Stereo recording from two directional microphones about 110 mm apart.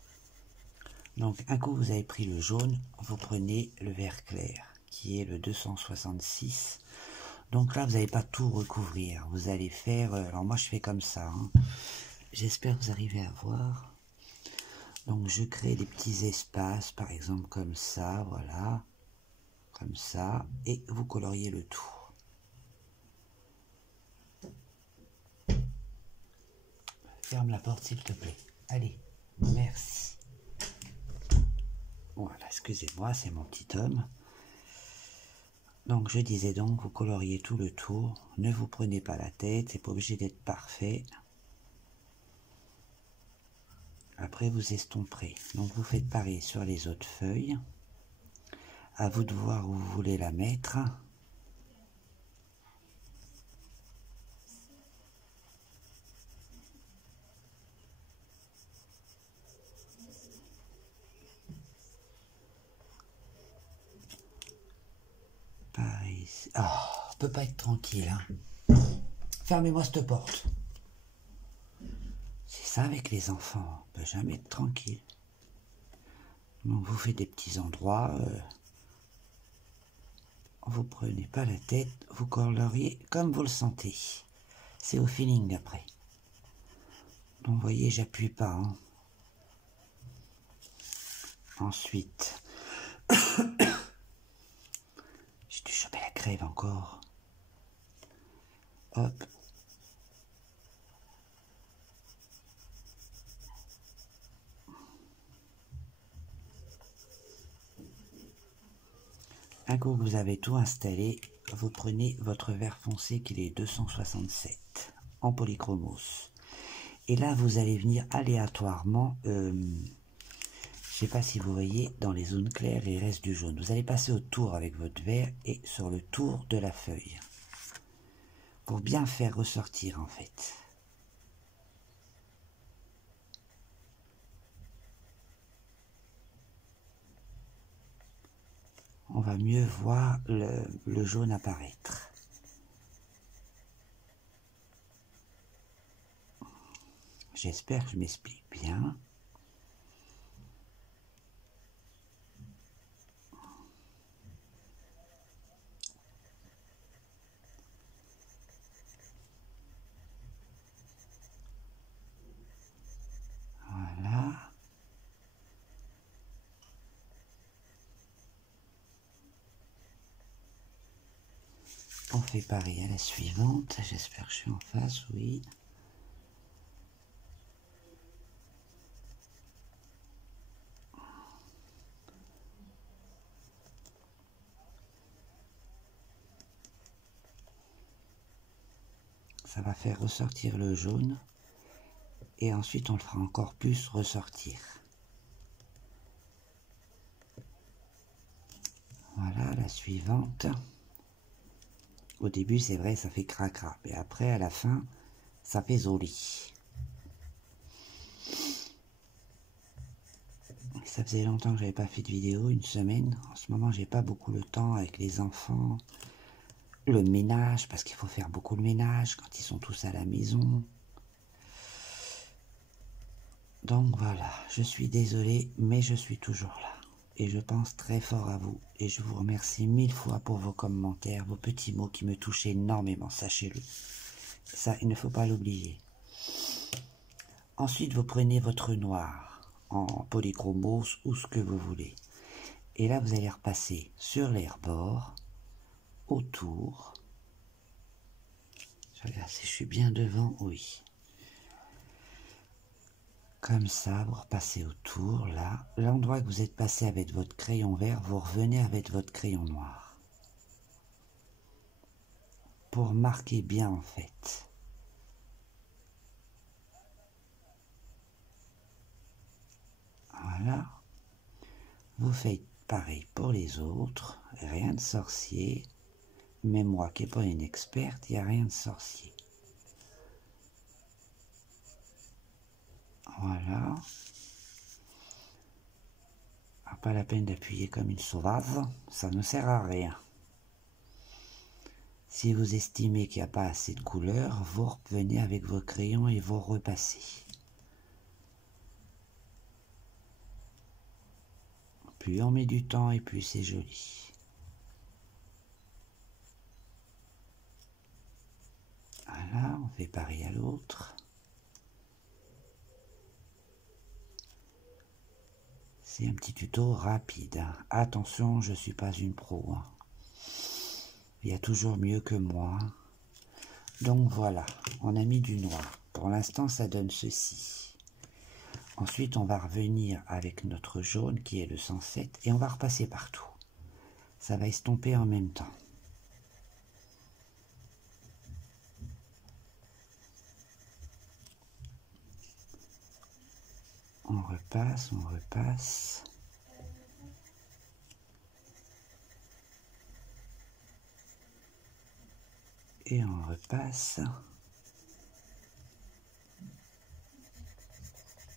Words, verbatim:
Donc, un coup vous avez pris le jaune, vous prenez le vert clair, qui est le deux cent soixante-six. Donc là, vous n'allez pas tout recouvrir. Vous allez faire... Alors moi, je fais comme ça. Hein. J'espère que vous arrivez à voir. Donc, je crée des petits espaces, par exemple comme ça, voilà. Comme ça. Et vous coloriez le tout. Ferme la porte, s'il te plaît. Allez, merci. Voilà, excusez-moi, c'est mon petit homme. Donc, je disais donc, vous coloriez tout le tour. Ne vous prenez pas la tête, c'est pas obligé d'être parfait. Après, vous estomperez. Donc, vous faites pareil sur les autres feuilles. À vous de voir où vous voulez la mettre. Pareil. Oh, on peut pas être tranquille. Hein. Fermez-moi cette porte. C'est ça avec les enfants. On peut jamais être tranquille. Donc vous faites des petits endroits. Euh, vous prenez pas la tête. Vous coloriez comme vous le sentez. C'est au feeling après. Donc vous voyez, j'appuie pas. Hein. Ensuite. J'ai dû choper la crève encore. Hop. Un coup que vous avez tout installé, vous prenez votre vert foncé qui est deux cent soixante-sept en polychromos. Et là, vous allez venir aléatoirement... Euh, je ne sais pas si vous voyez, dans les zones claires, il reste du jaune. Vous allez passer autour avec votre vert et sur le tour de la feuille. Pour bien faire ressortir, en fait. On va mieux voir le, le jaune apparaître. J'espère que je m'explique bien. On fait pareil à la suivante. J'espère que je suis en face, oui. Ça va faire ressortir le jaune. Et ensuite, on le fera encore plus ressortir. Voilà la suivante. Au début, c'est vrai, ça fait cracra, mais après, à la fin, ça fait joli. Ça faisait longtemps que j'avais pas fait de vidéo, une semaine. En ce moment, j'ai pas beaucoup le temps avec les enfants, le ménage, parce qu'il faut faire beaucoup de ménage quand ils sont tous à la maison. Donc voilà, je suis désolée, mais je suis toujours là. Et je pense très fort à vous. Et je vous remercie mille fois pour vos commentaires, vos petits mots qui me touchent énormément, sachez-le. Ça, il ne faut pas l'oublier. Ensuite, vous prenez votre noir en polychromose ou ce que vous voulez. Et là, vous allez repasser sur les rebords, autour. Je regarde si je suis bien devant, oui. Comme ça, vous repassez autour, là. L'endroit que vous êtes passé avec votre crayon vert, vous revenez avec votre crayon noir. Pour marquer bien, en fait. Voilà. Vous faites pareil pour les autres. Rien de sorcier. Même moi qui n'ai pas une experte, il n'y a rien de sorcier. Voilà. Ah, pas la peine d'appuyer comme une sauvage, ça ne sert à rien. Si vous estimez qu'il n'y a pas assez de couleurs, vous revenez avec vos crayons et vous repassez. Plus on met du temps et plus c'est joli. Voilà, on fait pareil à l'autre. C'est un petit tuto rapide. Attention, je ne suis pas une pro. Il y a toujours mieux que moi. Donc voilà, on a mis du noir. Pour l'instant, ça donne ceci. Ensuite, on va revenir avec notre jaune qui est le cent sept et on va repasser partout. Ça va estomper en même temps. On repasse, on repasse. Et on repasse.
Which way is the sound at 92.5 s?
30° right (ahead or behind).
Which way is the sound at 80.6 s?
30° right (ahead or behind).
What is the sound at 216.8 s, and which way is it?
Speech, 35° right (ahead or behind).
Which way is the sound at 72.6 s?
25° right (ahead or behind).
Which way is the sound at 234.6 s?
25° right (ahead or behind).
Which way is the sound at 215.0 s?
35° right (ahead or behind).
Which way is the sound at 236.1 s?
40° right (ahead or behind).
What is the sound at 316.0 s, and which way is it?
Speech, 30° right (ahead or behind).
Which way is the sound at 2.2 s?
35° right (ahead or behind).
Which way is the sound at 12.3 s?
80° right.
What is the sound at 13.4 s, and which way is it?
Speech, 65° right (ahead or behind).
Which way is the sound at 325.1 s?
25° right (ahead or behind).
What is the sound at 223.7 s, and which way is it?
Speech, 35° right (ahead or behind).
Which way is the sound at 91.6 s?
20° right (ahead or behind).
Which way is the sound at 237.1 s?
20° right (ahead or behind).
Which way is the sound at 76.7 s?
30° right (ahead or behind).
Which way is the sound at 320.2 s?
30° right (ahead or behind).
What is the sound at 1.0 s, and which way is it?
Speech, 20° right (ahead or behind).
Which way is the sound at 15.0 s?
30° right (ahead or behind).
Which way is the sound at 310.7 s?
30° right (ahead or behind).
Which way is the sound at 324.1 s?
40° right (ahead or behind).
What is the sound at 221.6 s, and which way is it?
Snort, 30° right (ahead or behind).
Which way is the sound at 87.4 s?
30° right (ahead or behind).